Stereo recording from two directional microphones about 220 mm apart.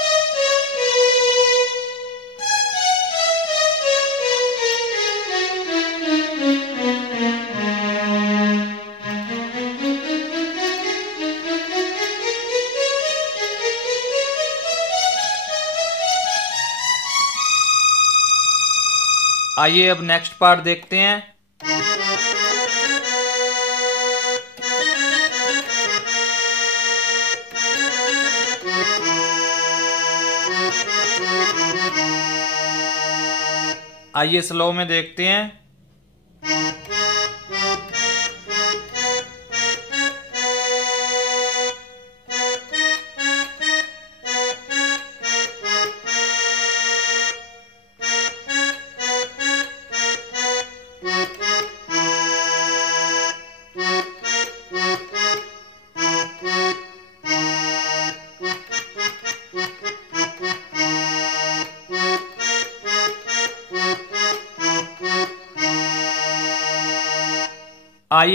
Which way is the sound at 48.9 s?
25° left (ahead or behind).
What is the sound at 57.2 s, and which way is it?
Accordion, 20° left (ahead or behind).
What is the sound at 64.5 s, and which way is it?
Accordion, 20° left (ahead or behind).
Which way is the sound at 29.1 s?
60° left (ahead or behind).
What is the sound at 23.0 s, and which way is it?
Accordion, 20° left (ahead or behind).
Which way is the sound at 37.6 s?
60° left (ahead or behind).